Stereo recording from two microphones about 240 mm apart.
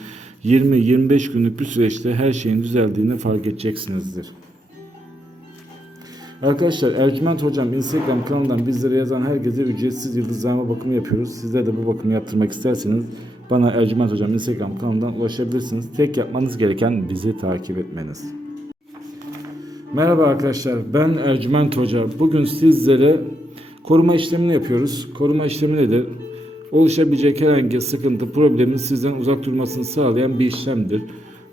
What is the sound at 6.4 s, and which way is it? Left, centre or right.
A man's voice, centre.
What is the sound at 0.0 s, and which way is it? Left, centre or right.
A man's voice, right.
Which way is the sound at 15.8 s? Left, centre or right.
Centre.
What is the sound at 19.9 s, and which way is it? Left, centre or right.
A man's voice, centre.